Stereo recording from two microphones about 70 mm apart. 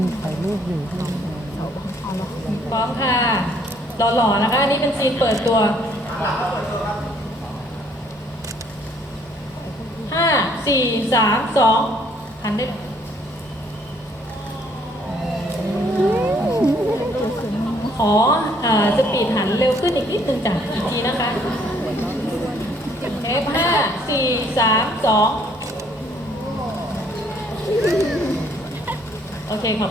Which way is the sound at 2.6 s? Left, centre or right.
Left.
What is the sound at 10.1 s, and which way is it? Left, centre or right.
A woman's voice, left.